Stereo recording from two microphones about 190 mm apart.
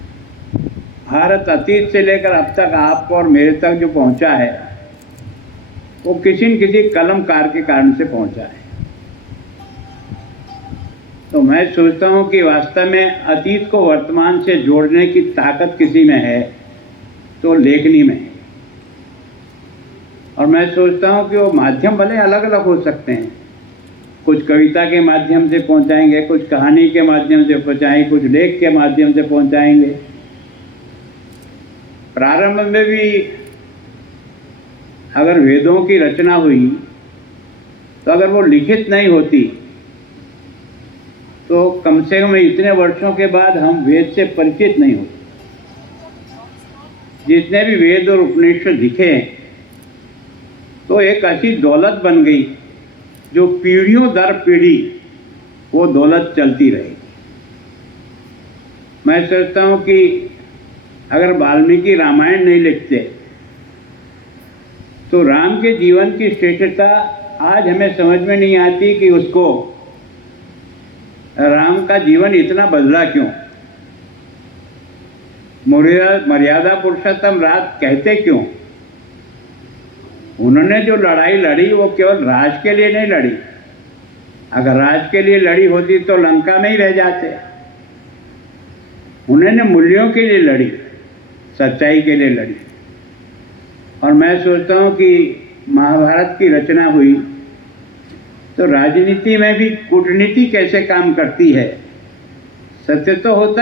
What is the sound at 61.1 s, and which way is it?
A man's voice, 60° left (ahead or behind).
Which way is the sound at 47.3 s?
60° left (ahead or behind).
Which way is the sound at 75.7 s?
65° left (ahead or behind).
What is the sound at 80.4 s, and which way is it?
A man's voice, 60° left (ahead or behind).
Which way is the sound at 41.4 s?
60° left (ahead or behind).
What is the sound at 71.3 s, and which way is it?
A man's voice, 60° left (ahead or behind).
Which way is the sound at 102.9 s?
65° left (ahead or behind).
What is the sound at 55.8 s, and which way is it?
A man's voice, 60° left (ahead or behind).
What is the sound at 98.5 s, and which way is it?
A man's voice, 60° left (ahead or behind).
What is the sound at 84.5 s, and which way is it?
A man's voice, 60° left (ahead or behind).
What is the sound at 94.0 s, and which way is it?
A man's voice, 60° left (ahead or behind).